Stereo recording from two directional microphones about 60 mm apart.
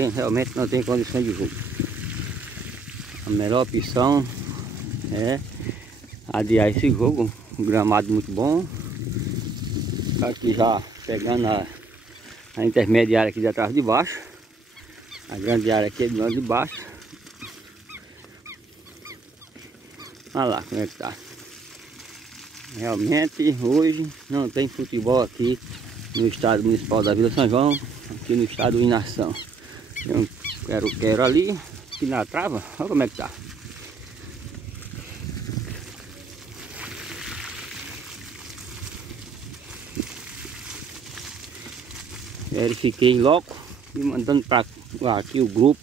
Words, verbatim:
Realmente não tem condições de voo. A melhor opção é adiar esse jogo. Um gramado muito bom. Aqui já pegando a, a intermediária aqui de atrás de baixo. A grande área aqui é de lado de baixo. Olha lá como é que tá. Realmente hoje não tem futebol aqui no estado municipal da Vila São João, aqui no estado do Inação. Tem um quero-quero ali, aqui na trava, olha como é que tá. Verifiquei logo e mandando para aqui o grupo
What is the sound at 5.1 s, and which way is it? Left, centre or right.
Speech, right.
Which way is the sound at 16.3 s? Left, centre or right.
Right.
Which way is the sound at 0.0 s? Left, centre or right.
Right.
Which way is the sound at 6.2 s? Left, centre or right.
Centre.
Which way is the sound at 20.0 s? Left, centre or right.
Right.